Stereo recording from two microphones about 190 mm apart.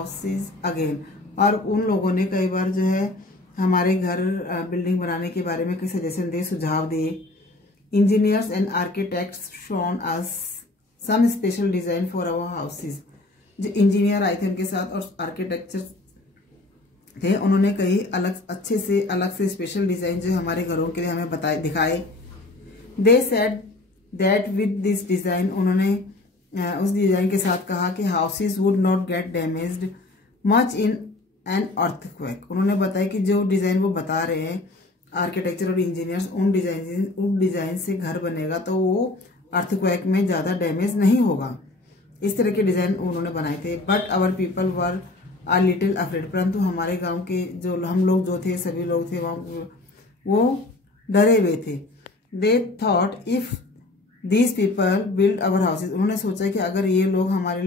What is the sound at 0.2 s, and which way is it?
Speech, 60° left (ahead or behind).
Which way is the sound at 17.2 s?
60° left (ahead or behind).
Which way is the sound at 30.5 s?
65° left (ahead or behind).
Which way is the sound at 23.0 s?
55° left (ahead or behind).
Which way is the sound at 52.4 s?
60° left (ahead or behind).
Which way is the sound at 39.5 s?
60° left (ahead or behind).